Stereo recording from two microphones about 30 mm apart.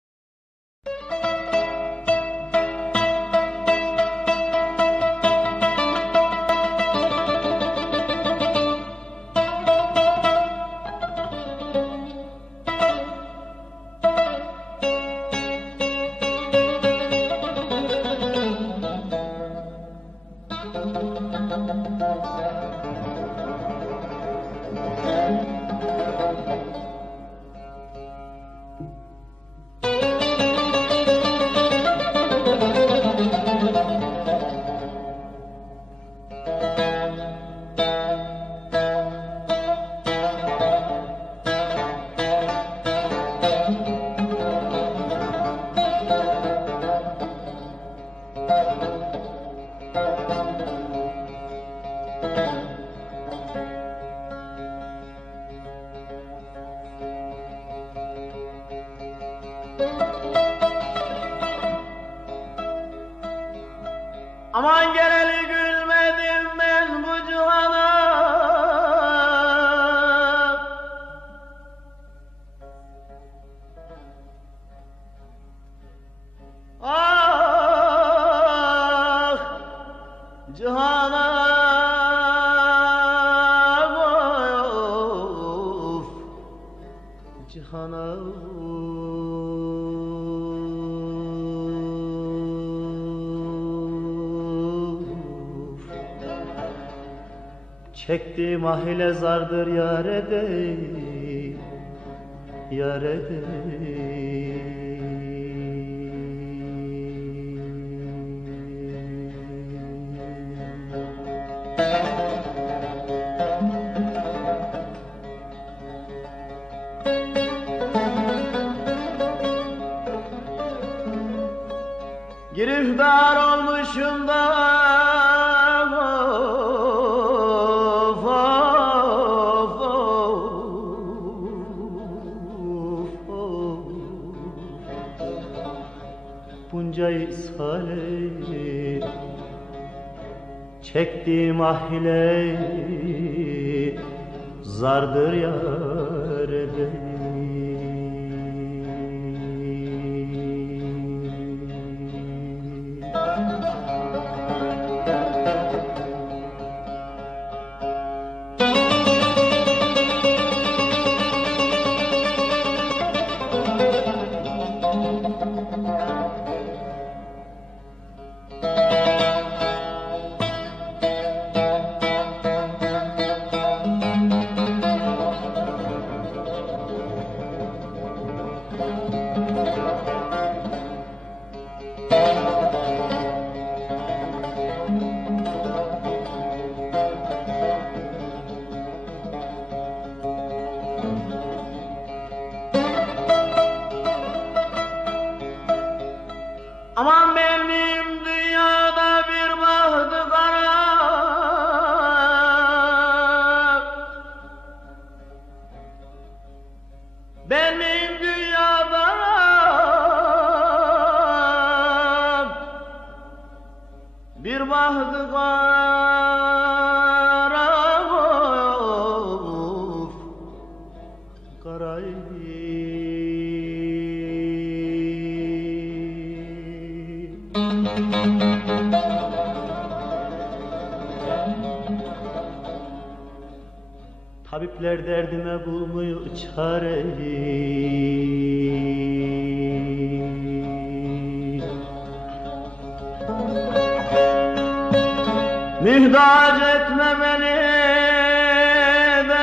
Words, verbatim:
Aman geleli gülmedim ben bu cihana, ah cihana of cihana. Çektiğim ah ile zardır yar edey, yar edey. Giriftar olmuşum da bunca ishale, çektiğim ah ile zardır yar edey. Aman benim dünyada bir bahtı kara, benim dünyada bir bahtı kara, of karayı. Tabipler derdime bulmuyor çareyi. Mühtaç etme beni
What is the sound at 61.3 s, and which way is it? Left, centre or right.
Music, left.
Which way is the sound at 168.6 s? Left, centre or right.
Left.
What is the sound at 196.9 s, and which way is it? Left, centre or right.
Mantra, left.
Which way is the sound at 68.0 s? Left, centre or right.
Left.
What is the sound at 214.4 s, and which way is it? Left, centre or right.
Music, left.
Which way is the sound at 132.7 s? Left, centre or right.
Left.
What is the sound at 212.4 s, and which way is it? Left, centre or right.
Music, left.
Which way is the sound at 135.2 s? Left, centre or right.
Left.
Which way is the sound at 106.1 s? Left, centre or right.
Left.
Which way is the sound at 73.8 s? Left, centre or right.
Left.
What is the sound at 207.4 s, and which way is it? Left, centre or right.
Music, left.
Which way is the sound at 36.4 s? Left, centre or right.
Left.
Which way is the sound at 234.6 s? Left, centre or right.
Left.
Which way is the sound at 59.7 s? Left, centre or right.
Left.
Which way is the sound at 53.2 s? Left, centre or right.
Left.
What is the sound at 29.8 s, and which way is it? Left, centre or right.
Music, left.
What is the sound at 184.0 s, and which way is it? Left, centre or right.
Music, left.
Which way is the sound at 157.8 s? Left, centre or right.
Left.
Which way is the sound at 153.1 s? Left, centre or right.
Left.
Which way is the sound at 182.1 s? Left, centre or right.
Left.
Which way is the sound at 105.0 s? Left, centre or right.
Left.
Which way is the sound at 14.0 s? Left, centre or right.
Left.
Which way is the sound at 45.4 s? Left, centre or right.
Left.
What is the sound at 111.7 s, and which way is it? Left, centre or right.
Music, left.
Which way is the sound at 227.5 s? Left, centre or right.
Left.